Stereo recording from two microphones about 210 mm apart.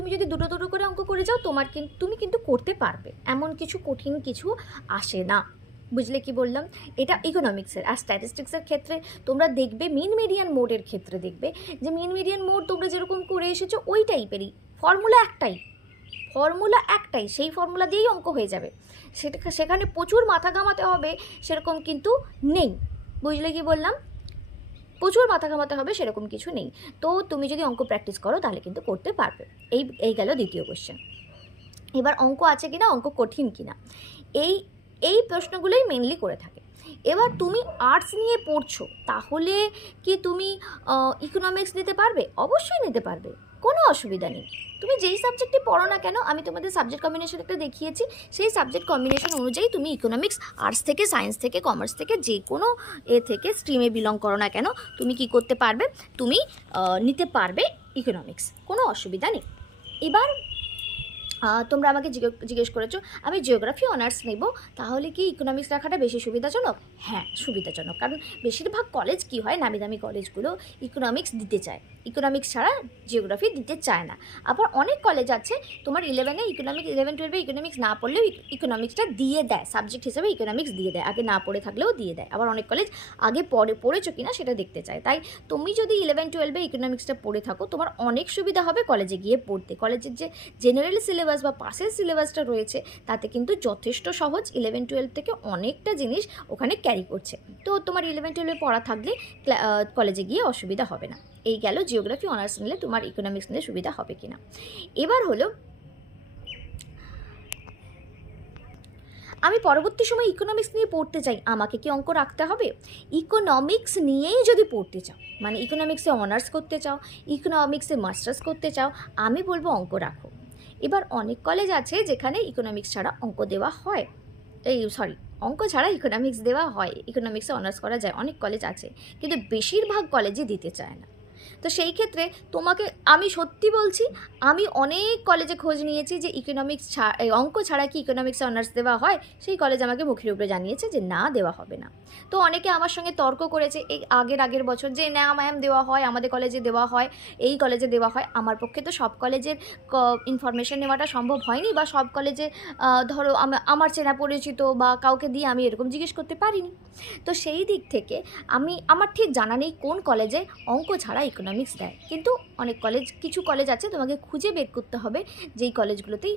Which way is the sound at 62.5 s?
25° right (ahead or behind).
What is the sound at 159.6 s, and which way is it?
A woman's voice, 10° right (ahead or behind).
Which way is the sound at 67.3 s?
10° right (ahead or behind).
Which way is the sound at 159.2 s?
25° right (ahead or behind).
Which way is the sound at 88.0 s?
25° right (ahead or behind).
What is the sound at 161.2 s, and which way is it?
A woman's voice, 10° right (ahead or behind).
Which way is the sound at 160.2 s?
25° right (ahead or behind).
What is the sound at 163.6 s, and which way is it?
A woman's voice, 25° right (ahead or behind).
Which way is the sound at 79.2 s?
30° right (ahead or behind).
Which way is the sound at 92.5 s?
25° right (ahead or behind).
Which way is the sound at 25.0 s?
10° right (ahead or behind).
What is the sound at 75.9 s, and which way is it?
A woman's voice, 10° right (ahead or behind).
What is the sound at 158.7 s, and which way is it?
A woman's voice, 10° right (ahead or behind).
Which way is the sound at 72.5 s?
30° right (ahead or behind).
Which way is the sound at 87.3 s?
25° right (ahead or behind).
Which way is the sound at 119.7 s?
20° right (ahead or behind).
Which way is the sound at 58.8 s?
30° right (ahead or behind).